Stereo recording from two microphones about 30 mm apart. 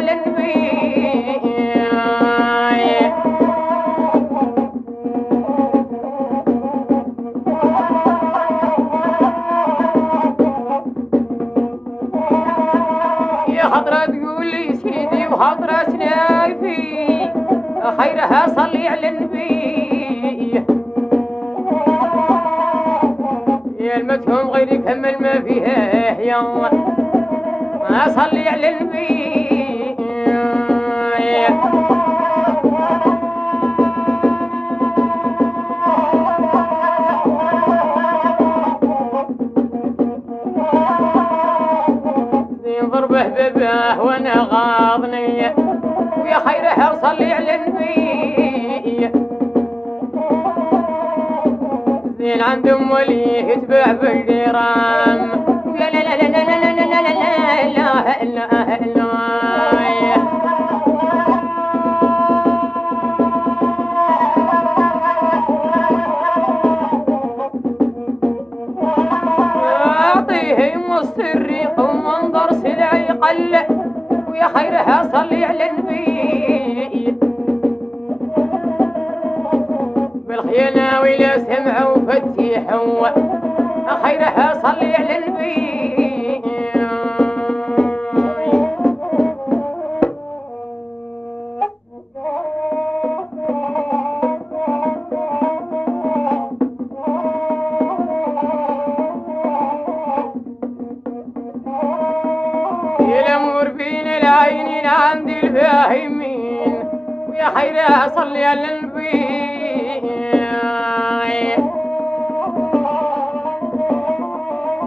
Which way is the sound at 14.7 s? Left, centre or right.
Left.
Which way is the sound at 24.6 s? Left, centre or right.
Left.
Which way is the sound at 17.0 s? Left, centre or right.
Left.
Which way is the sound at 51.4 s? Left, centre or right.
Left.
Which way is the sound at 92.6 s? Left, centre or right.
Left.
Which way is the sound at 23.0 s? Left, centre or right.
Left.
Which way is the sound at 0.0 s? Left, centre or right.
Left.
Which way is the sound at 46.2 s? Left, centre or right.
Left.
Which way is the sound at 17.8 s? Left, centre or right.
Centre.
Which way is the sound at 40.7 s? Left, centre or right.
Centre.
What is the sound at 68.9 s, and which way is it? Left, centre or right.
Music, left.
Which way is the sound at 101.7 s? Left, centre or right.
Left.